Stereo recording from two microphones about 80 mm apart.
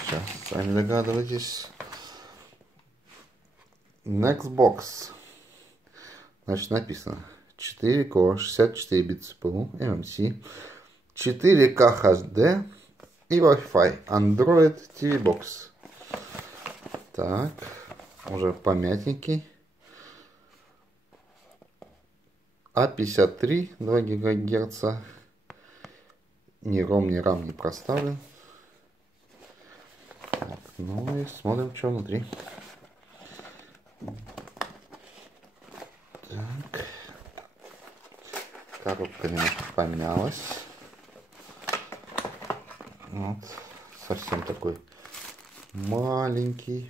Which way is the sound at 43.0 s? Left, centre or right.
Right.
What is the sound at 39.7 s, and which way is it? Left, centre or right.
Speech, right.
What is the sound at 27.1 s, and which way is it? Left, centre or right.
Speech, right.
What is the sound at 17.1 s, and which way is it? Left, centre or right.
Speech, right.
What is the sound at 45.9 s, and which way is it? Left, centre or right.
Speech, right.